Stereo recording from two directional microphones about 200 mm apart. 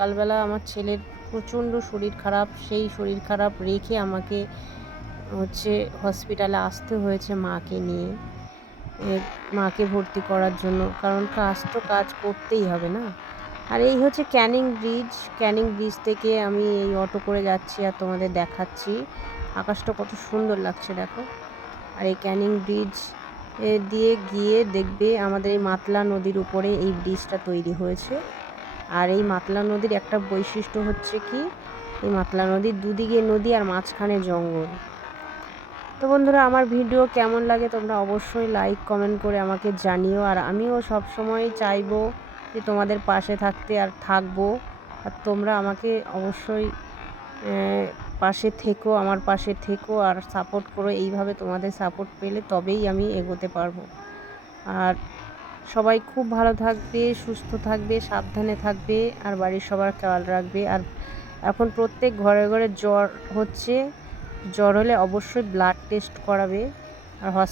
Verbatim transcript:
সকালবেলা আমার ছেলের প্রচণ্ড শরীর খারাপ, সেই শরীর খারাপ রেখে আমাকে হচ্ছে হসপিটালে আসতে হয়েছে মাকে নিয়ে, মাকে ভর্তি করার জন্য, কারণ কাজ তো কাজ করতেই হবে না। আর এই হচ্ছে ক্যানিং ব্রিজ, ক্যানিং ব্রিজ থেকে আমি এই অটো করে যাচ্ছি আর তোমাদের দেখাচ্ছি। আকাশটা কত সুন্দর লাগছে দেখো। আর এই ক্যানিং ব্রিজ দিয়ে গিয়ে দেখবে আমাদের এই মাতলা নদীর উপরে এই ব্রিজটা তৈরি হয়েছে। আর এই মাতলা নদীর একটা বৈশিষ্ট্য হচ্ছে কি, এই মাতলা নদীর দুদিকে নদী আর মাঝখানে জঙ্গল। তো বন্ধুরা, আমার ভিডিও কেমন লাগে তোমরা অবশ্যই লাইক কমেন্ট করে আমাকে জানিও। আর আমিও সব সময় চাইবো যে তোমাদের পাশে থাকতে আর থাকবো, আর তোমরা আমাকে অবশ্যই পাশে থেকো, আমার পাশে থেকো আর সাপোর্ট করো। এইভাবে তোমাদের সাপোর্ট পেলে তবেই আমি এগোতে পারবো। আর সবাই খুব ভালো থাকবে, সুস্থ থাকবে, সাবধানে থাকবে, আর বাড়ির সবার খেয়াল রাখবে। আর এখন প্রত্যেক ঘরে ঘরে জ্বর হচ্ছে, জ্বর হলে অবশ্যই ব্লাড টেস্ট করাবে। আর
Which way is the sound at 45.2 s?
10° right (ahead or behind).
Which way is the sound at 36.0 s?
10° right (ahead or behind).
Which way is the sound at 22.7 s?
15° right (ahead or behind).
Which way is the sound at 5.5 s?
20° right (ahead or behind).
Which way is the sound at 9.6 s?
15° right (ahead or behind).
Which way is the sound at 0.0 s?
20° right (ahead or behind).